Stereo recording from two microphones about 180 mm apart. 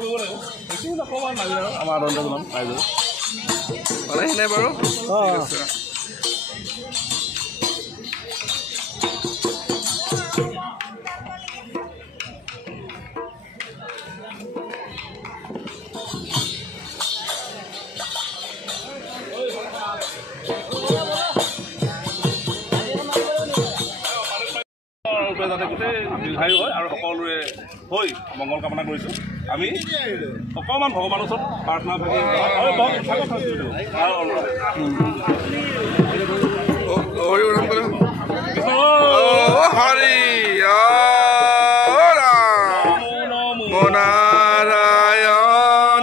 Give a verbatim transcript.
আমাৰ আনন্দমান পাইছোঁ পালেহি নাই বাৰু যাতে গোটেই দীৰ্ঘায়ু হয় আৰু সকলোৰে হৈ মংগল কামনা কৰিছোঁ আমি অকণমান ভগৱানৰ ওচৰত প্ৰাৰ্থনা হৰি নাৰায়ণ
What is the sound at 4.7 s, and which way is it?
Speech, 30° right (ahead or behind).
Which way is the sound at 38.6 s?
25° left (ahead or behind).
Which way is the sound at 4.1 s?
10° left (ahead or behind).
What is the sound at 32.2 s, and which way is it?
Speech, 65° right (ahead or behind).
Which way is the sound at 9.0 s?
30° right (ahead or behind).